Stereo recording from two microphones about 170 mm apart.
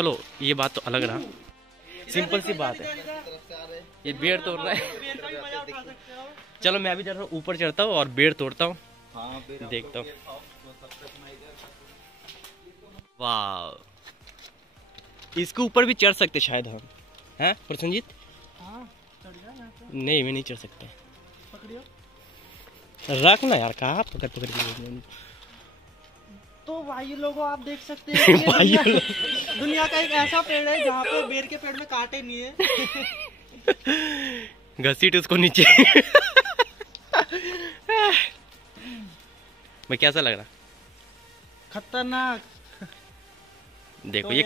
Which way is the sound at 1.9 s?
10° left (ahead or behind).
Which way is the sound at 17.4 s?
65° left (ahead or behind).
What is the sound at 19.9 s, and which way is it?
Speech, 55° left (ahead or behind).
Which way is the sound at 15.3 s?
20° left (ahead or behind).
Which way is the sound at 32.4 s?
15° left (ahead or behind).